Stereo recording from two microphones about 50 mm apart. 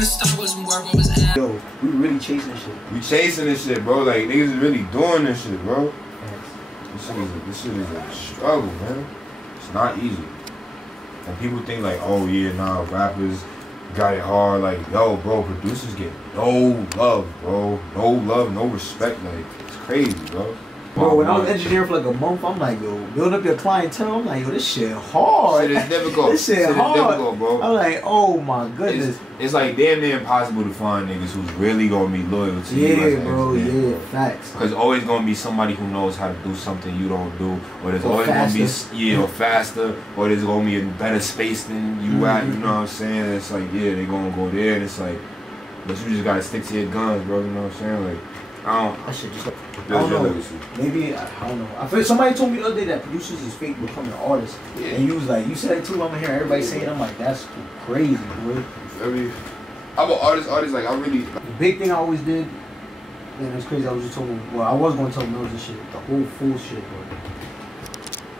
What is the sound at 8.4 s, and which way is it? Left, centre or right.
Speech, left.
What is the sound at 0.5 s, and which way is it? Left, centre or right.
Music, centre.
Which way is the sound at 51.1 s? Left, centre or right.
Centre.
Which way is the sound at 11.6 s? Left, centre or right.
Centre.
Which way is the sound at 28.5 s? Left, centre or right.
Centre.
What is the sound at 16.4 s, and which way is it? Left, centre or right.
Speech, centre.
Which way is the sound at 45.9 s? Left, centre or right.
Centre.